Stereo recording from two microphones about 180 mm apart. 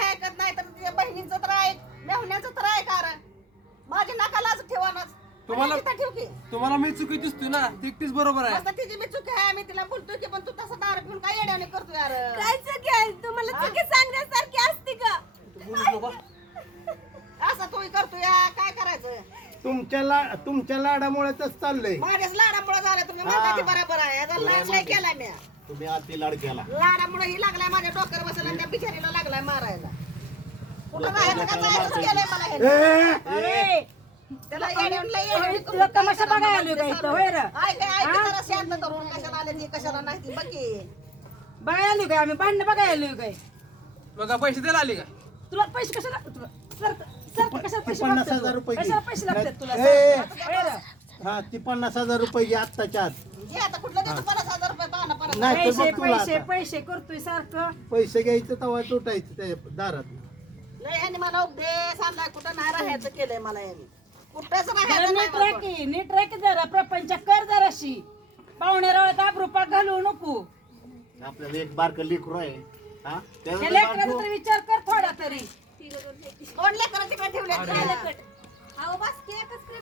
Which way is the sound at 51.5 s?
20° left (ahead or behind).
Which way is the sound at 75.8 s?
25° left (ahead or behind).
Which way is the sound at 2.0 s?
20° right (ahead or behind).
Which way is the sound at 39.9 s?
20° right (ahead or behind).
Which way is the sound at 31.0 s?
15° right (ahead or behind).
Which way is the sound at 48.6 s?
10° left (ahead or behind).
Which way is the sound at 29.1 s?
15° right (ahead or behind).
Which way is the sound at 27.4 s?
20° right (ahead or behind).